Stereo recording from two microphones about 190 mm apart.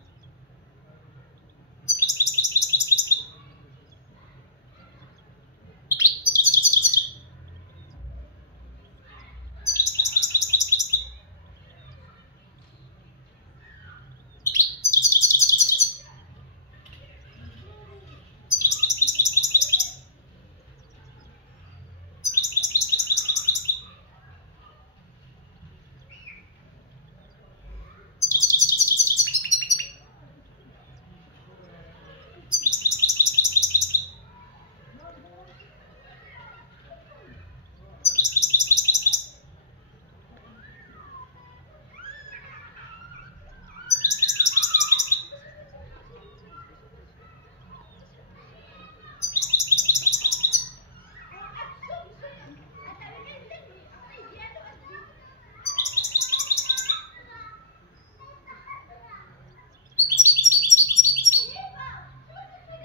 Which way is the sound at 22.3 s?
15° left (ahead or behind).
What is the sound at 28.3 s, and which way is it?
Bird vocalization, 15° left (ahead or behind).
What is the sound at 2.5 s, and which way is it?
Bird, 15° left (ahead or behind).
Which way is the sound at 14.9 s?
15° left (ahead or behind).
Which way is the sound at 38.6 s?
15° left (ahead or behind).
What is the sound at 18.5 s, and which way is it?
Bird, 15° left (ahead or behind).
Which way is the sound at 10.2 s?
15° left (ahead or behind).